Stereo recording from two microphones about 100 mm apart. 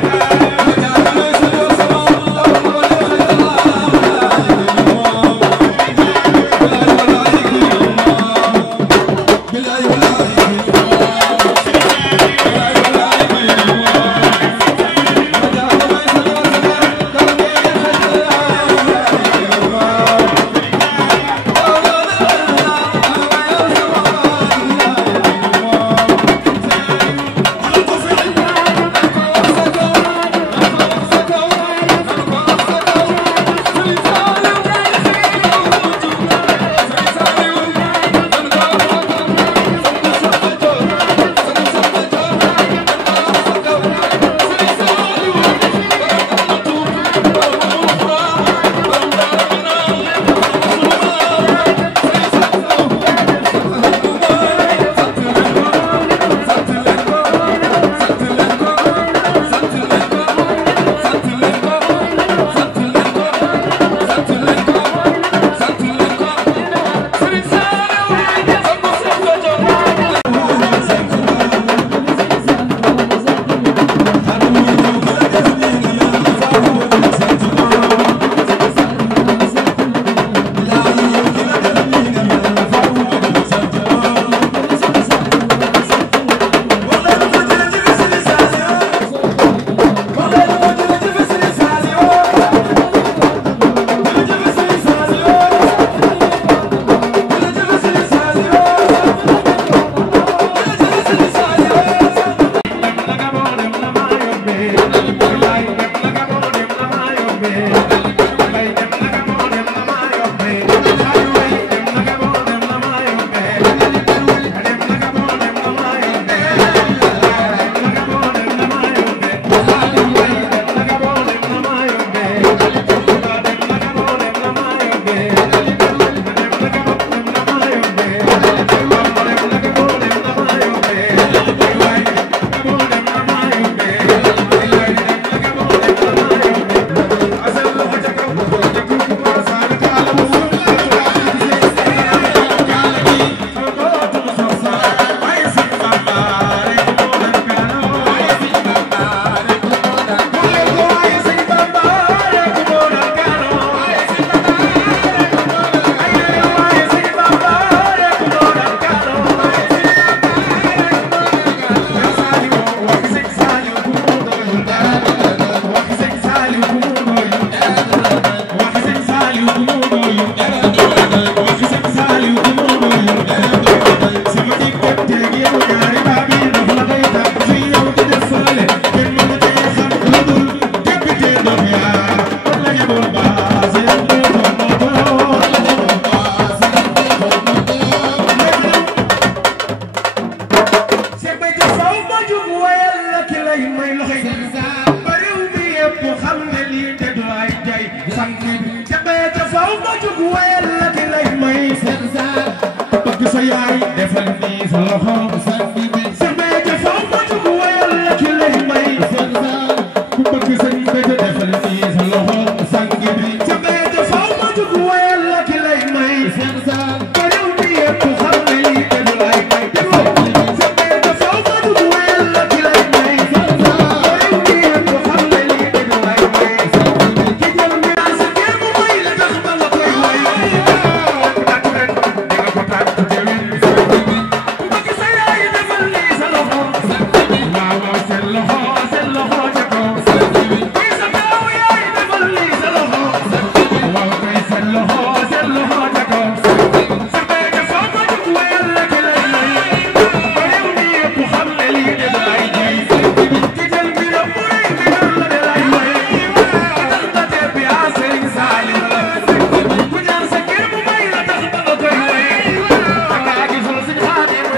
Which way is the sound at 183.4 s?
15° right (ahead or behind).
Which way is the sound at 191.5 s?
20° right (ahead or behind).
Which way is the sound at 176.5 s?
20° right (ahead or behind).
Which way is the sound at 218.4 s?
40° right (ahead or behind).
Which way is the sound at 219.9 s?
20° right (ahead or behind).